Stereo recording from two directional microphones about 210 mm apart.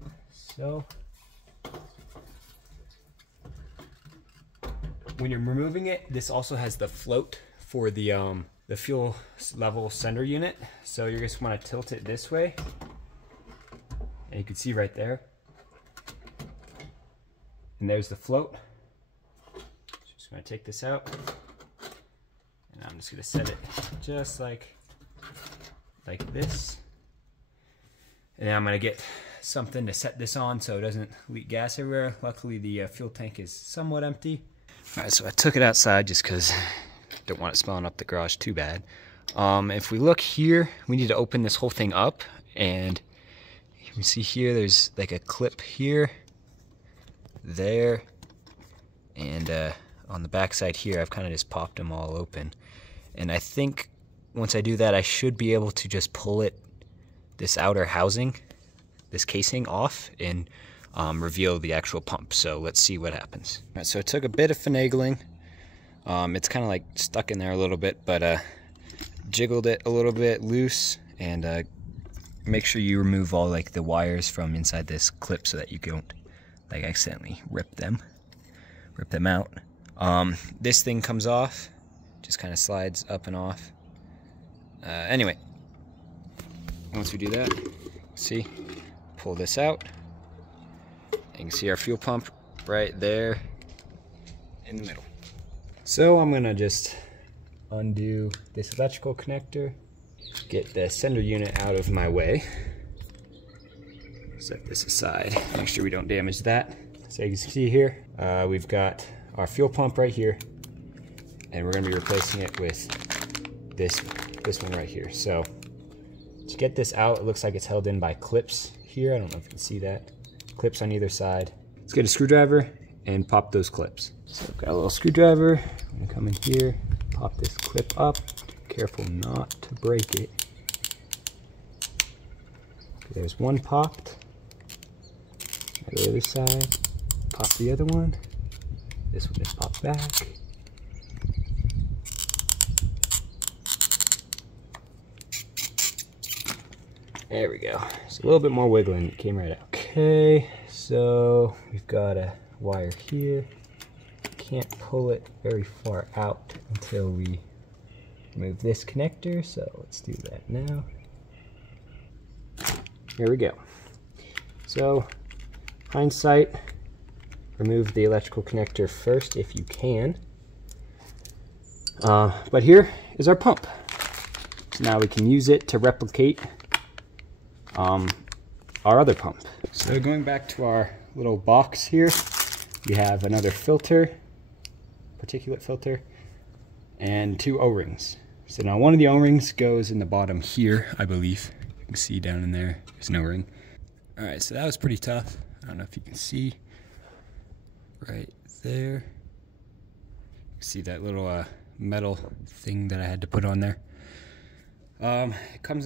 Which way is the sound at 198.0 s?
45° right (ahead or behind).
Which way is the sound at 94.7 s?
Centre (ahead or behind).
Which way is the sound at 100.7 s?
45° right (ahead or behind).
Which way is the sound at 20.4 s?
65° left (ahead or behind).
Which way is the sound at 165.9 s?
20° right (ahead or behind).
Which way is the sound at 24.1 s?
60° left (ahead or behind).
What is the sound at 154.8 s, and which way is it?
Speech, 20° right (ahead or behind).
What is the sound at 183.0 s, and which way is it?
Speech, 40° right (ahead or behind).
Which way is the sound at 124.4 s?
20° right (ahead or behind).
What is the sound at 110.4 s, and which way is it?
Typing, 5° right (ahead or behind).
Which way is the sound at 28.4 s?
65° left (ahead or behind).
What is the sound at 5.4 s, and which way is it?
Speech, 55° left (ahead or behind).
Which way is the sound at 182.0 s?
15° left (ahead or behind).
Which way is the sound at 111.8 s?
15° left (ahead or behind).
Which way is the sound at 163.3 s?
15° right (ahead or behind).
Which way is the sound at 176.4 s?
5° left (ahead or behind).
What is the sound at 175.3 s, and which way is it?
Speech, 15° right (ahead or behind).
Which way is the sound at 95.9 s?
50° right (ahead or behind).